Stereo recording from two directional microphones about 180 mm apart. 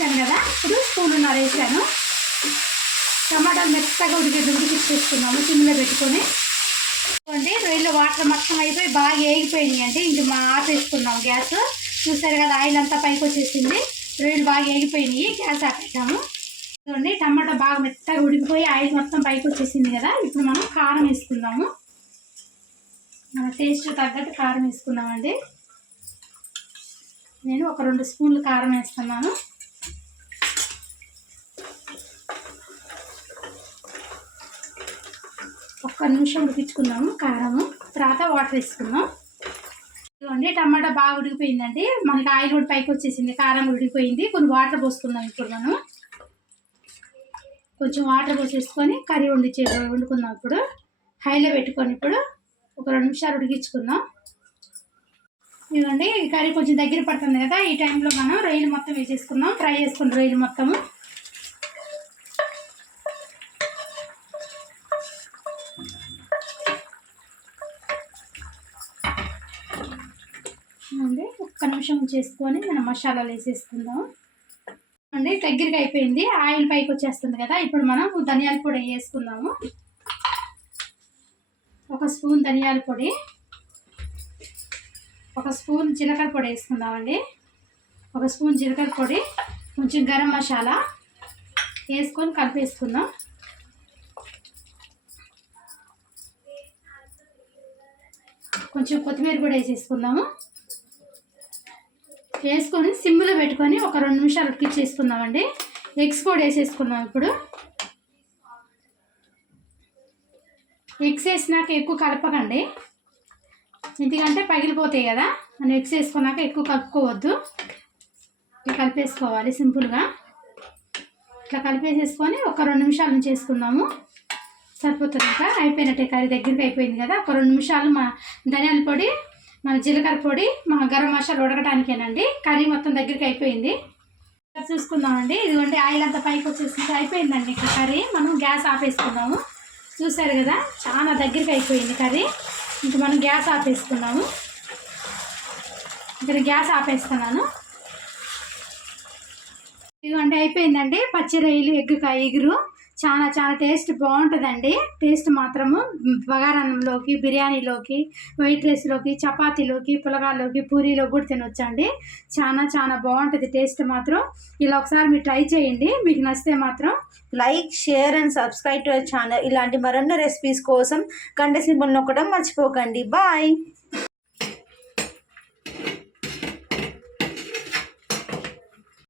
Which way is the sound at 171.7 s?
20° left (ahead or behind).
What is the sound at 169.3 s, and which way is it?
A woman's voice, 25° left (ahead or behind).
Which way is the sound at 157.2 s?
30° right (ahead or behind).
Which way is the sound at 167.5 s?
5° right (ahead or behind).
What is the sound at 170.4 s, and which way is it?
A woman's voice, 10° left (ahead or behind).